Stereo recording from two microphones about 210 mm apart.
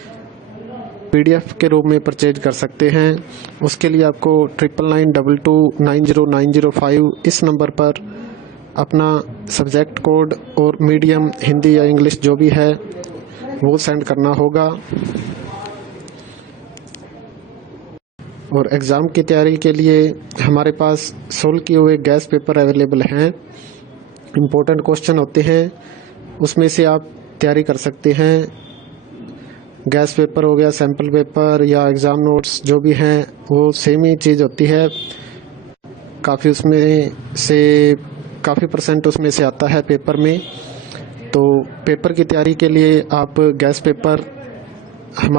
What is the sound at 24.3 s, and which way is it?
A man's voice, 45° right (ahead or behind).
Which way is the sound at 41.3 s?
50° right (ahead or behind).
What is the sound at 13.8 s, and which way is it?
A man's voice, 50° right (ahead or behind).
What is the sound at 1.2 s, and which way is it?
A man's voice, 55° right (ahead or behind).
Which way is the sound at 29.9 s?
45° right (ahead or behind).